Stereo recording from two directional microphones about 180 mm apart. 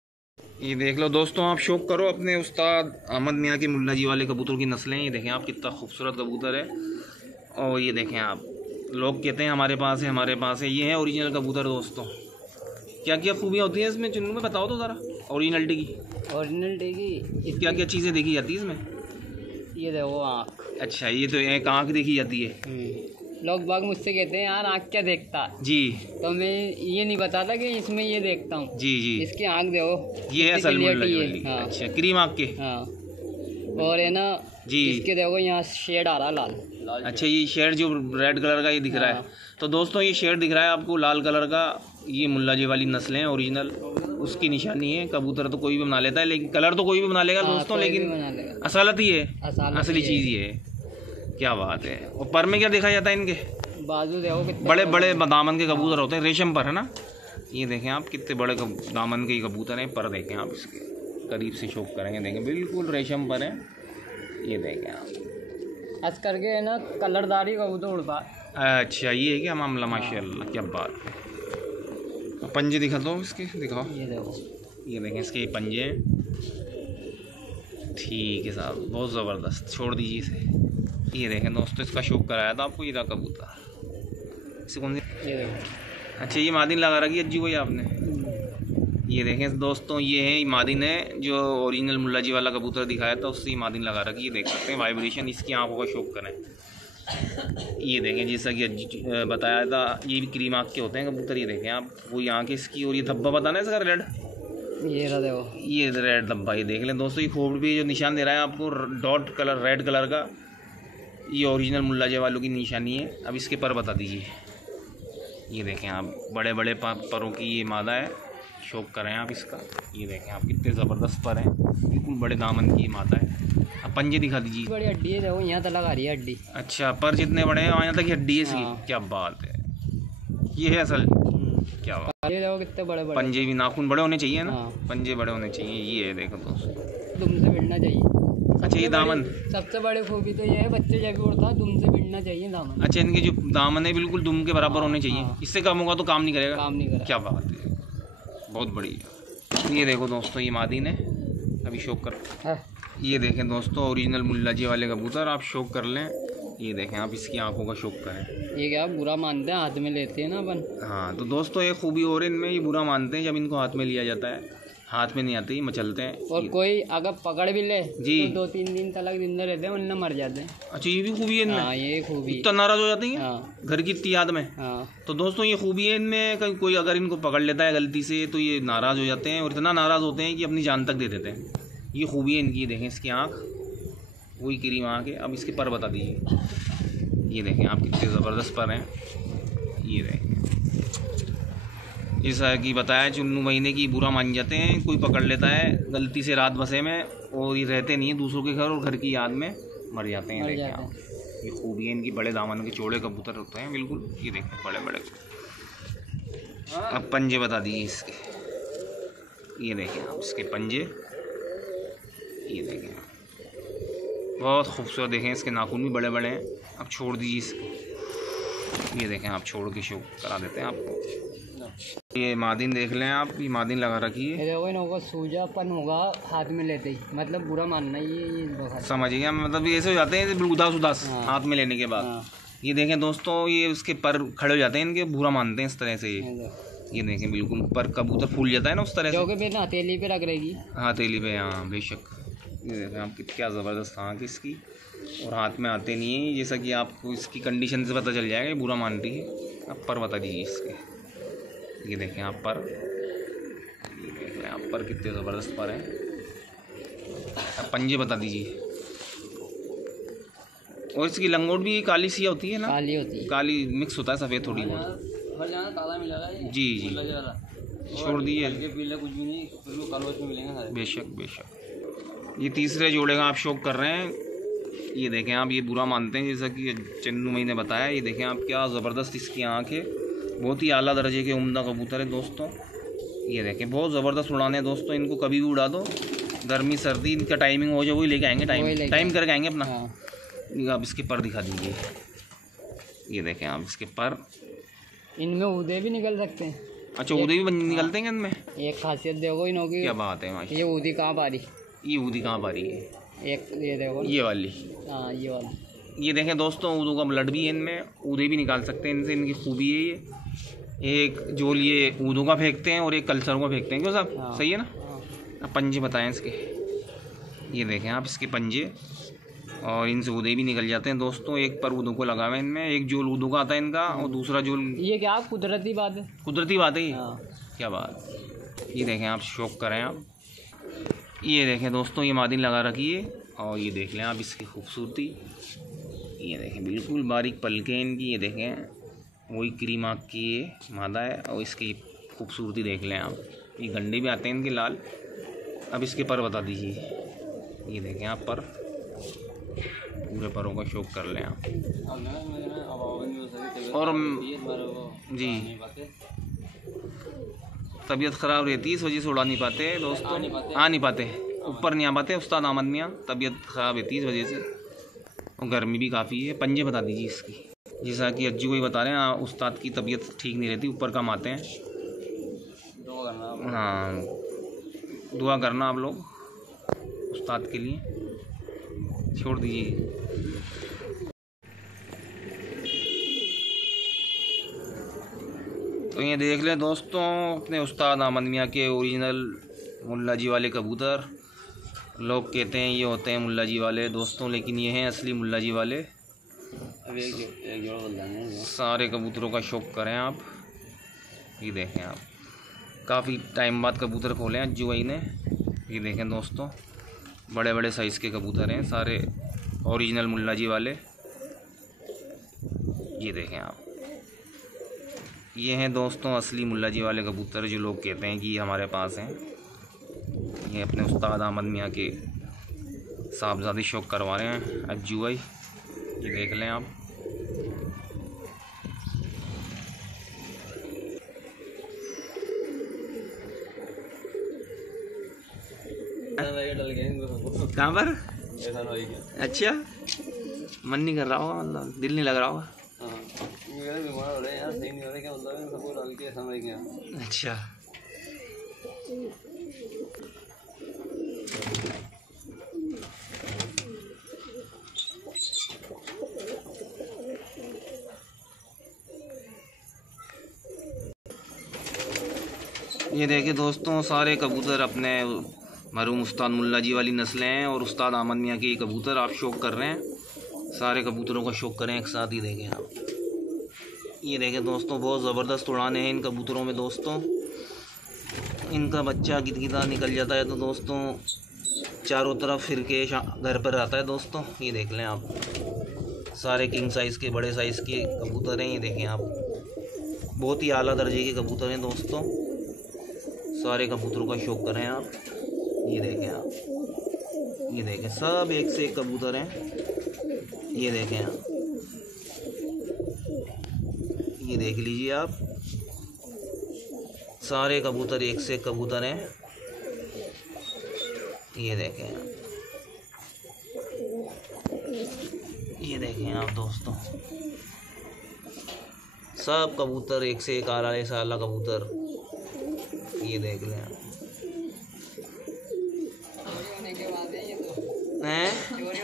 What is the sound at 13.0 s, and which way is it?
A man's voice, 5° right (ahead or behind).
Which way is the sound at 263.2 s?
Centre (ahead or behind).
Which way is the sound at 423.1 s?
10° right (ahead or behind).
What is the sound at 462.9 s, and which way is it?
Speech, centre (ahead or behind).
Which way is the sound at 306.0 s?
5° right (ahead or behind).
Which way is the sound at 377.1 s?
Centre (ahead or behind).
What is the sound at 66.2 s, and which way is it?
Speech, 30° right (ahead or behind).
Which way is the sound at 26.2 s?
40° right (ahead or behind).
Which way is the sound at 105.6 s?
Centre (ahead or behind).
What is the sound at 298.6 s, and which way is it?
Speech, 40° right (ahead or behind).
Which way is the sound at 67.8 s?
20° right (ahead or behind).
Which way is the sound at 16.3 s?
35° right (ahead or behind).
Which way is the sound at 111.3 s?
Centre (ahead or behind).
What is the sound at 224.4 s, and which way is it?
Speech, 45° right (ahead or behind).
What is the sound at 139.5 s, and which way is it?
A man's voice, 50° right (ahead or behind).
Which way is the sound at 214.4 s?
Centre (ahead or behind).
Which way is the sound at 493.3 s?
5° left (ahead or behind).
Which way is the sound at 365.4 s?
Centre (ahead or behind).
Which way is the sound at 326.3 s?
5° right (ahead or behind).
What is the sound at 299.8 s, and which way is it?
A man's voice, 5° right (ahead or behind).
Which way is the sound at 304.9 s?
45° right (ahead or behind).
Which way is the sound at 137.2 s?
45° right (ahead or behind).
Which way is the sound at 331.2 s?
5° right (ahead or behind).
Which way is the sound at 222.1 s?
Centre (ahead or behind).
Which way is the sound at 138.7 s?
5° right (ahead or behind).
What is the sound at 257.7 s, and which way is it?
Speech, centre (ahead or behind).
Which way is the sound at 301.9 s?
5° right (ahead or behind).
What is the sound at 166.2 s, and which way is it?
Speech, 45° right (ahead or behind).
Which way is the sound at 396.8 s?
55° right (ahead or behind).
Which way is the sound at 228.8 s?
5° right (ahead or behind).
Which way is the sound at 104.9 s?
40° right (ahead or behind).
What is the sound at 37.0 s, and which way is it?
A man's voice, centre (ahead or behind).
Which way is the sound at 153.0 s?
5° left (ahead or behind).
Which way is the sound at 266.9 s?
20° left (ahead or behind).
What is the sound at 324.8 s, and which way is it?
Speech, 35° right (ahead or behind).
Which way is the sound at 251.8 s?
Centre (ahead or behind).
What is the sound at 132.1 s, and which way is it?
Speech, 40° right (ahead or behind).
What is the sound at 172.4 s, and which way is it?
A man's voice, centre (ahead or behind).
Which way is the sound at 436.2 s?
Centre (ahead or behind).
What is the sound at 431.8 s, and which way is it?
Bird, centre (ahead or behind).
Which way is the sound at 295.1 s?
40° right (ahead or behind).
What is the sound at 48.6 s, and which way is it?
A man's voice, 5° right (ahead or behind).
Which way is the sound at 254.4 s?
Centre (ahead or behind).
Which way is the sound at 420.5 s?
10° right (ahead or behind).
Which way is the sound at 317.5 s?
Centre (ahead or behind).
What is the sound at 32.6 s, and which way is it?
Speech, 40° right (ahead or behind).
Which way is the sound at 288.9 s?
Centre (ahead or behind).